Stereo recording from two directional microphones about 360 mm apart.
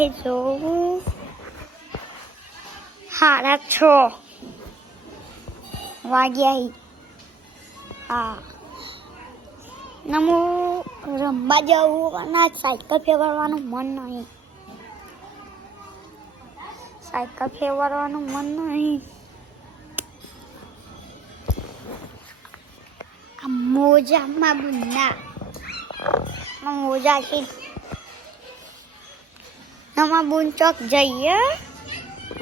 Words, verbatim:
જોવું સાડા છ વાગ્યા. હા નમો રમવા જવું અને સાયકલ ફેરવવાનું મન નહીં. સાયકલ ફેરવવાનું મન નહીં. આ મોજામાં બુંદા મોજા છે. નમા બુન ચોક જઈએ.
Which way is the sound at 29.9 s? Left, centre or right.
Centre.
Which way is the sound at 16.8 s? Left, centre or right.
Centre.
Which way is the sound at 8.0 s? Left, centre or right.
Centre.